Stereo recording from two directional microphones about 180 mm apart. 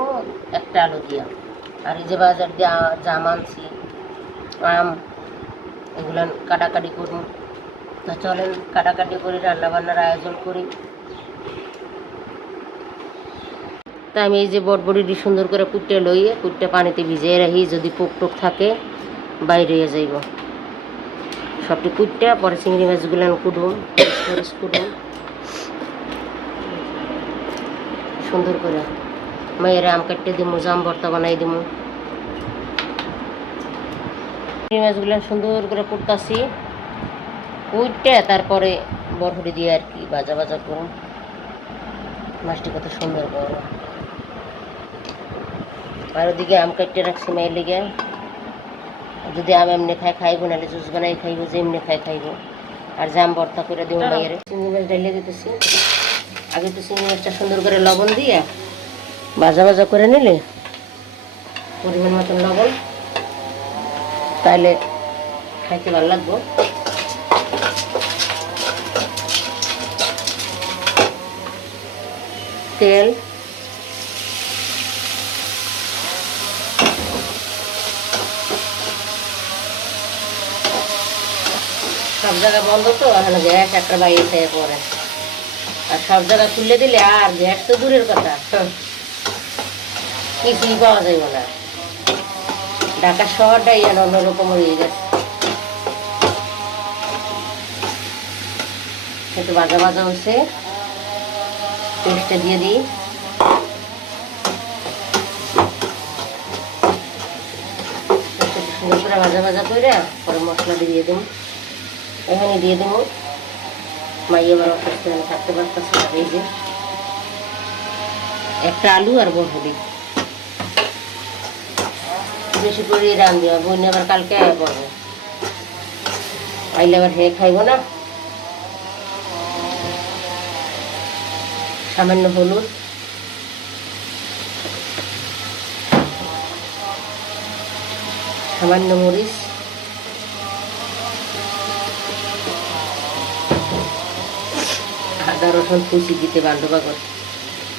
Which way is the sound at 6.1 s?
5° right (ahead or behind).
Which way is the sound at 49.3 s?
15° left (ahead or behind).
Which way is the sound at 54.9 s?
50° right (ahead or behind).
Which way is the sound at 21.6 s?
10° right (ahead or behind).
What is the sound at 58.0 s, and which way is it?
A woman's voice, 50° right (ahead or behind).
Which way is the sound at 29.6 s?
5° left (ahead or behind).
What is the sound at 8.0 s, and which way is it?
Speech, 5° right (ahead or behind).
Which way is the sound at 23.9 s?
Centre (ahead or behind).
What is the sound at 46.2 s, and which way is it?
A woman's voice, 15° left (ahead or behind).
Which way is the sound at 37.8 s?
5° left (ahead or behind).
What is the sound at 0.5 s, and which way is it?
Speech, 5° right (ahead or behind).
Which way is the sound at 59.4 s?
30° right (ahead or behind).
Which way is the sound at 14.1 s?
5° right (ahead or behind).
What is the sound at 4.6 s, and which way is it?
Speech, 10° left (ahead or behind).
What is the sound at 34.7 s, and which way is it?
Speech, 10° left (ahead or behind).